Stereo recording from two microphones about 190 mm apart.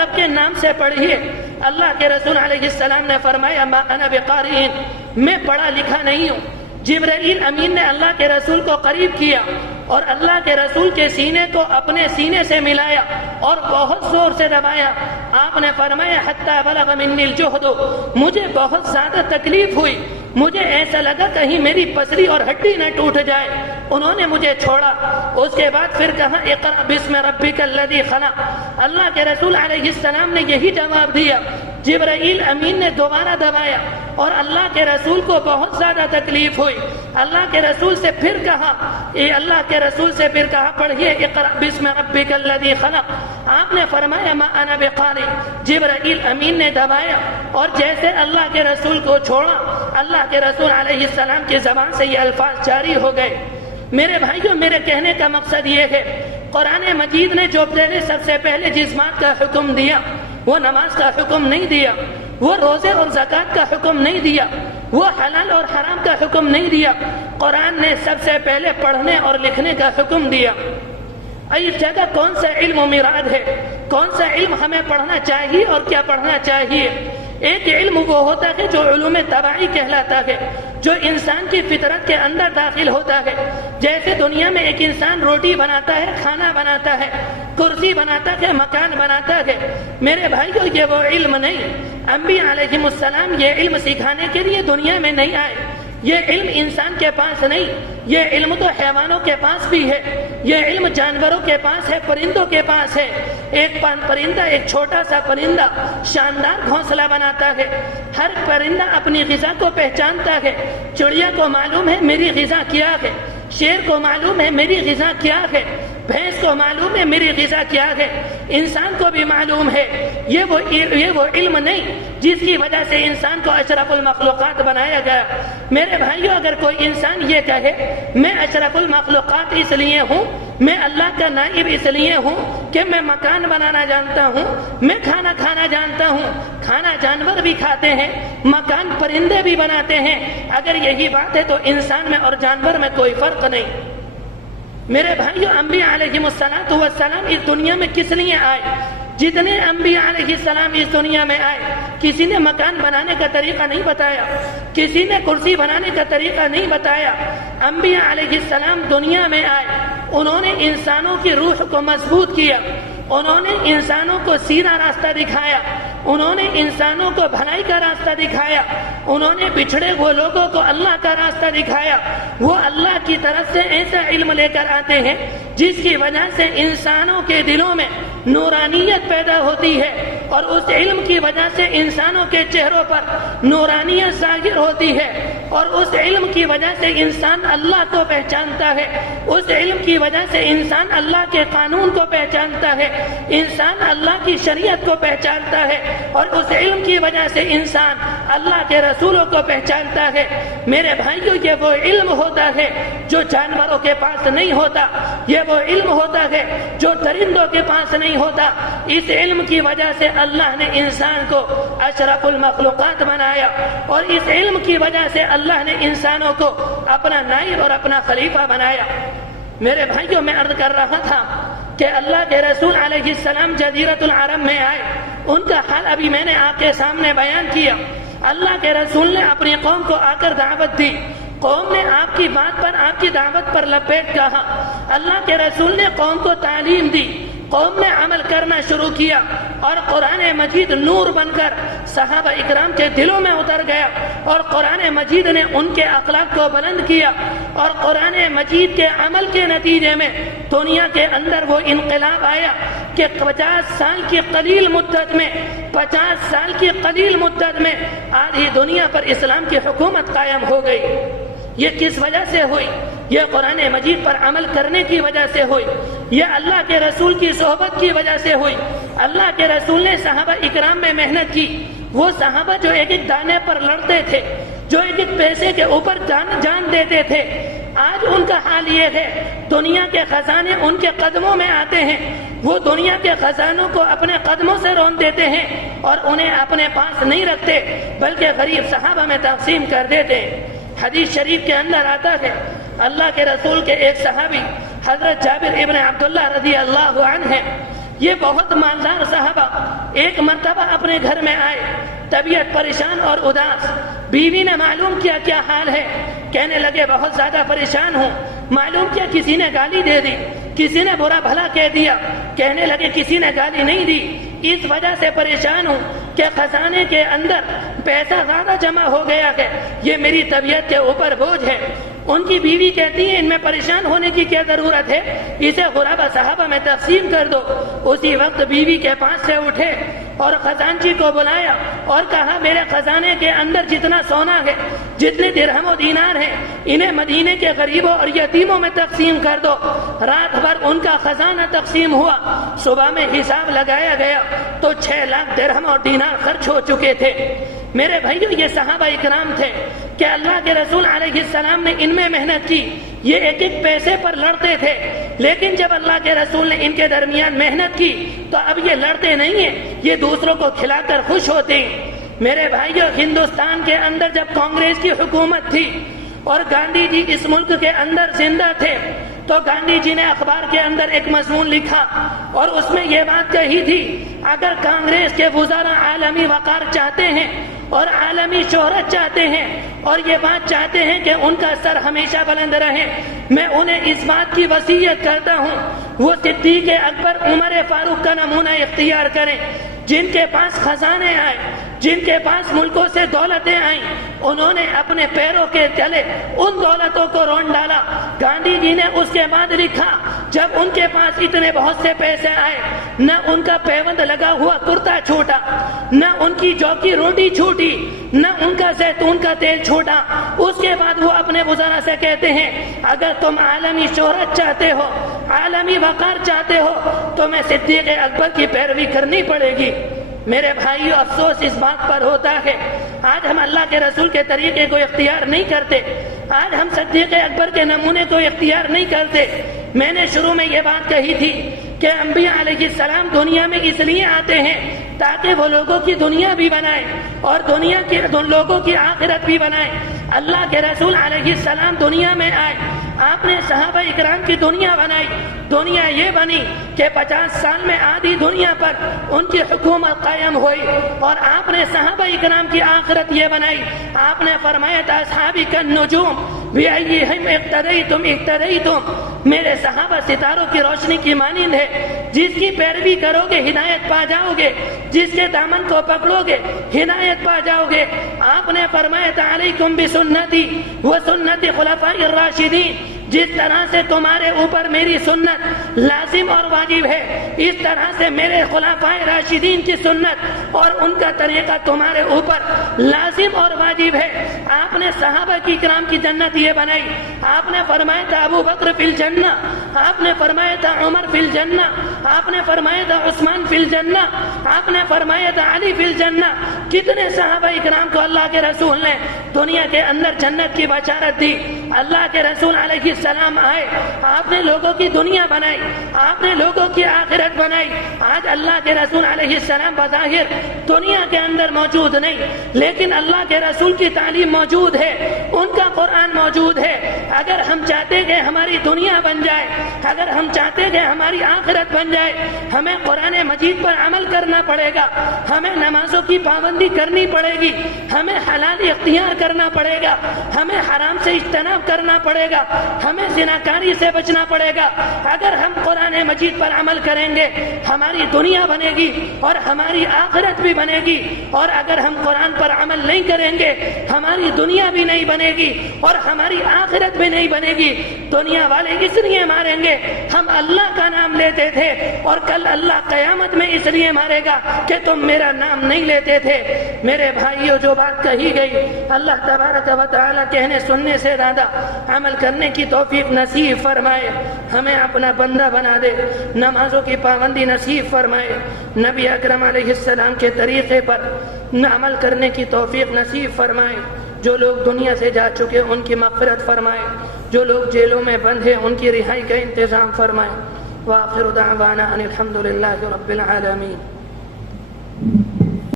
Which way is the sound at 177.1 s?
30° right (ahead or behind).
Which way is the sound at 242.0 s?
40° right (ahead or behind).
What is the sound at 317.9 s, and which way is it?
A man's voice, 40° right (ahead or behind).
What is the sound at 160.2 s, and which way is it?
A woman's voice, 45° right (ahead or behind).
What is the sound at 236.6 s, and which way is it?
A woman's voice, 10° right (ahead or behind).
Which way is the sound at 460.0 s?
40° right (ahead or behind).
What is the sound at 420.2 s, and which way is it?
Speech, 40° right (ahead or behind).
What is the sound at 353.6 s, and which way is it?
A man's voice, 40° right (ahead or behind).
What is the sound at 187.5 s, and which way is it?
Speech, 40° right (ahead or behind).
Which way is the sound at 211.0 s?
30° right (ahead or behind).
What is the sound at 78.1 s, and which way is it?
Speech, 35° right (ahead or behind).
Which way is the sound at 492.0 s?
30° right (ahead or behind).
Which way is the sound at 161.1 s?
30° right (ahead or behind).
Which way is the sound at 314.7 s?
40° right (ahead or behind).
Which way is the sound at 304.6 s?
45° right (ahead or behind).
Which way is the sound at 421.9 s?
35° right (ahead or behind).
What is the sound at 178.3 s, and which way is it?
A woman's voice, 45° right (ahead or behind).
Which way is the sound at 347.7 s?
40° right (ahead or behind).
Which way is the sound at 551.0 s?
35° right (ahead or behind).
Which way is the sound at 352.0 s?
45° right (ahead or behind).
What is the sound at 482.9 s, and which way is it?
Speech, 45° right (ahead or behind).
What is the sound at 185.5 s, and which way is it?
A woman's voice, 40° right (ahead or behind).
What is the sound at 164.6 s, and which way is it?
A man's voice, 40° right (ahead or behind).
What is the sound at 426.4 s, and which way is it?
A man's voice, 45° right (ahead or behind).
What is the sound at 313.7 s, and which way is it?
A woman's voice, 10° right (ahead or behind).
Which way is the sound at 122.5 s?
35° right (ahead or behind).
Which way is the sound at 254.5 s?
30° right (ahead or behind).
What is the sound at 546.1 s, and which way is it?
Speech, 45° right (ahead or behind).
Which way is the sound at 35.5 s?
30° right (ahead or behind).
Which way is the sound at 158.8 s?
30° right (ahead or behind).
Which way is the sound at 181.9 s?
45° right (ahead or behind).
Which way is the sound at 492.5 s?
40° right (ahead or behind).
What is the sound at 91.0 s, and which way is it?
Speech, 40° right (ahead or behind).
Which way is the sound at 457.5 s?
35° right (ahead or behind).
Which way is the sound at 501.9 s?
45° right (ahead or behind).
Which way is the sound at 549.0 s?
45° right (ahead or behind).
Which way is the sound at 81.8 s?
35° right (ahead or behind).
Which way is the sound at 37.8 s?
35° right (ahead or behind).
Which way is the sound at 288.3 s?
30° right (ahead or behind).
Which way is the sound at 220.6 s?
45° right (ahead or behind).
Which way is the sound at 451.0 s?
35° right (ahead or behind).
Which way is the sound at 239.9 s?
40° right (ahead or behind).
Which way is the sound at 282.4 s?
40° right (ahead or behind).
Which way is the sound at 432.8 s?
40° right (ahead or behind).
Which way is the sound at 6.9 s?
35° right (ahead or behind).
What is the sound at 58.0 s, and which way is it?
A man's voice, 40° right (ahead or behind).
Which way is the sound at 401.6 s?
45° right (ahead or behind).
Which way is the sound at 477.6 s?
40° right (ahead or behind).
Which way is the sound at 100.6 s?
35° right (ahead or behind).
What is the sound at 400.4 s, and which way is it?
Speech, 40° right (ahead or behind).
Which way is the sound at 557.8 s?
40° right (ahead or behind).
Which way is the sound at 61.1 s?
30° right (ahead or behind).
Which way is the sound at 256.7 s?
30° right (ahead or behind).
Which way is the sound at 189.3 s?
40° right (ahead or behind).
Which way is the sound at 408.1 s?
40° right (ahead or behind).